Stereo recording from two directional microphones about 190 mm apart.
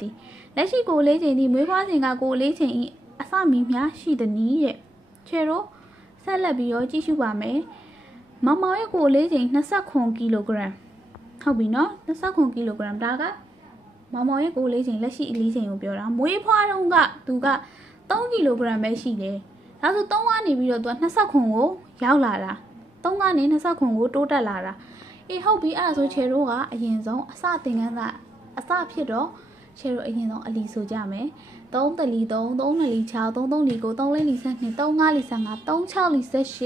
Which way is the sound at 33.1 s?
15° right (ahead or behind).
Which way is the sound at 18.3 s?
5° right (ahead or behind).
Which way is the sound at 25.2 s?
20° right (ahead or behind).